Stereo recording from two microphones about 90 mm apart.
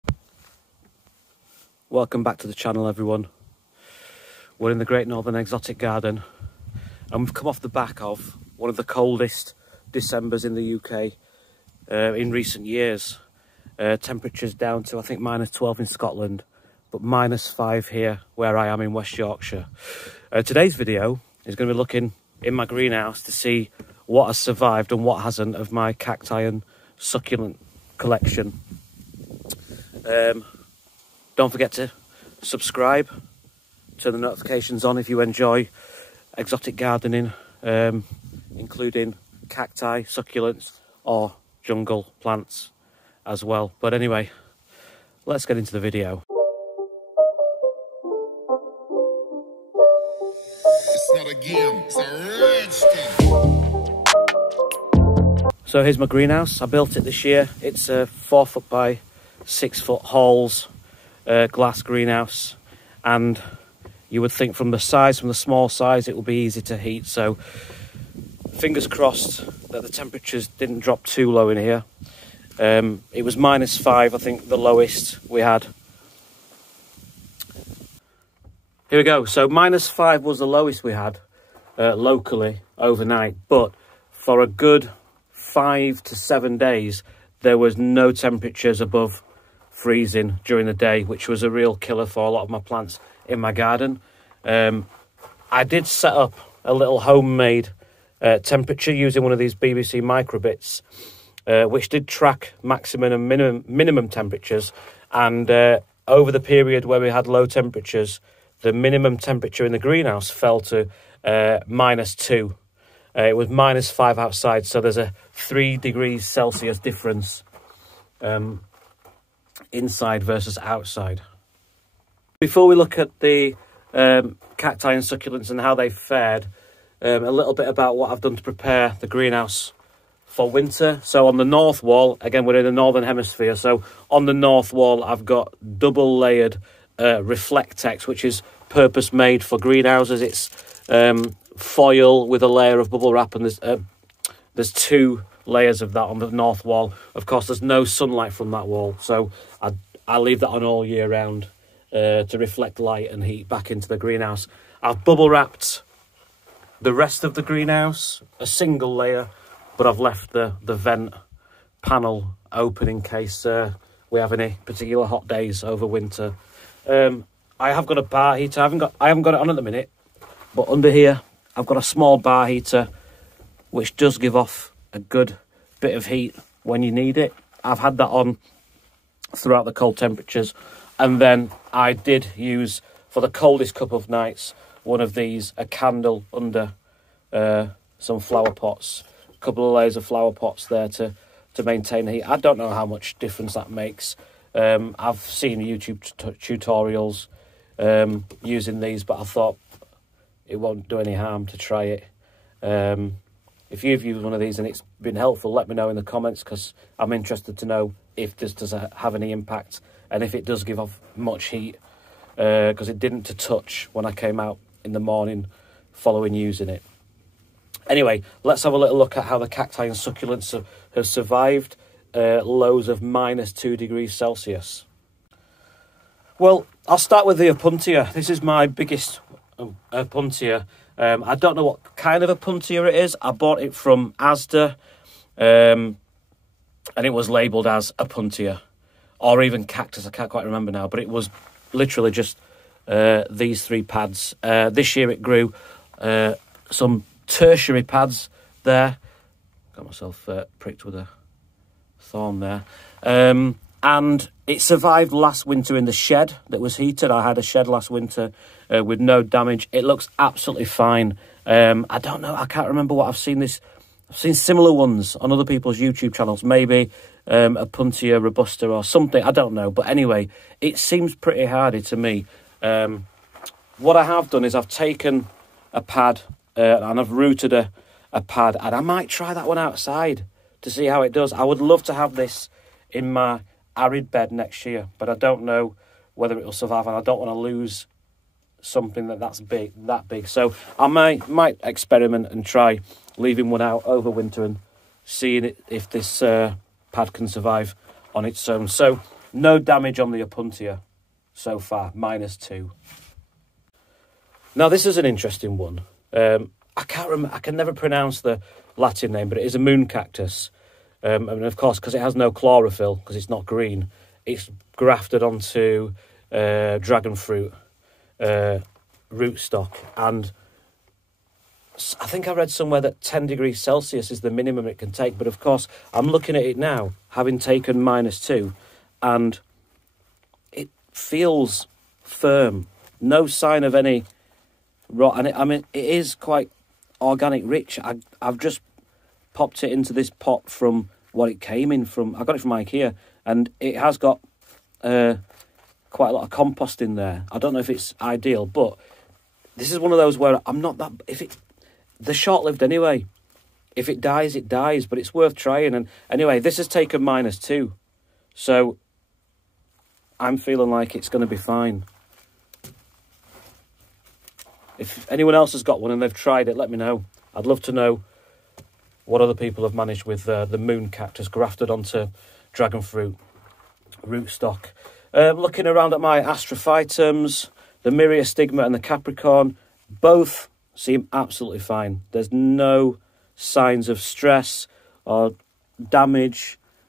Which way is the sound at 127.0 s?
35° left (ahead or behind).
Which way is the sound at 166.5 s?
25° left (ahead or behind).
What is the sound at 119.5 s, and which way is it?
Speech, 25° left (ahead or behind).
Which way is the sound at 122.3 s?
15° left (ahead or behind).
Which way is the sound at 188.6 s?
5° right (ahead or behind).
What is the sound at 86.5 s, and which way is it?
Speech, 15° left (ahead or behind).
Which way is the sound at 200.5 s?
15° right (ahead or behind).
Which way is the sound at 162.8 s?
35° left (ahead or behind).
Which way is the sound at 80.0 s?
30° left (ahead or behind).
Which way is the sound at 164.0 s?
55° left (ahead or behind).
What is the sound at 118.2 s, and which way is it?
Speech, 40° left (ahead or behind).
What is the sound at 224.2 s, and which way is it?
Speech, 5° left (ahead or behind).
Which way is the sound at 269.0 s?
20° right (ahead or behind).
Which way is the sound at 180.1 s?
20° left (ahead or behind).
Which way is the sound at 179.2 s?
35° right (ahead or behind).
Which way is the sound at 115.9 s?
20° left (ahead or behind).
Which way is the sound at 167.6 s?
5° left (ahead or behind).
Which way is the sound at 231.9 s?
Centre (ahead or behind).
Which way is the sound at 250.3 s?
5° left (ahead or behind).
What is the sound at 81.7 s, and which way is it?
Speech, 45° left (ahead or behind).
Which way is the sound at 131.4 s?
5° right (ahead or behind).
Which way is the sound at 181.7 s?
15° right (ahead or behind).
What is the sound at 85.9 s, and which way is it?
Speech, 35° left (ahead or behind).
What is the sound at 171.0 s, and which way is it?
Speech, 5° left (ahead or behind).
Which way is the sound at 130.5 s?
30° left (ahead or behind).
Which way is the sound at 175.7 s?
10° right (ahead or behind).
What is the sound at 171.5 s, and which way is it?
Speech, 25° left (ahead or behind).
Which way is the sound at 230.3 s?
10° right (ahead or behind).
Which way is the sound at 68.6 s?
5° left (ahead or behind).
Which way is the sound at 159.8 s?
25° left (ahead or behind).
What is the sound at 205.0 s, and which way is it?
Speech, 25° right (ahead or behind).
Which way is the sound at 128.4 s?
10° left (ahead or behind).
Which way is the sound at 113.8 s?
Centre (ahead or behind).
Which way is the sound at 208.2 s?
15° right (ahead or behind).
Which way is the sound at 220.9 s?
20° right (ahead or behind).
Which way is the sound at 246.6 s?
15° right (ahead or behind).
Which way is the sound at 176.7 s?
20° left (ahead or behind).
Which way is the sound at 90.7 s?
5° left (ahead or behind).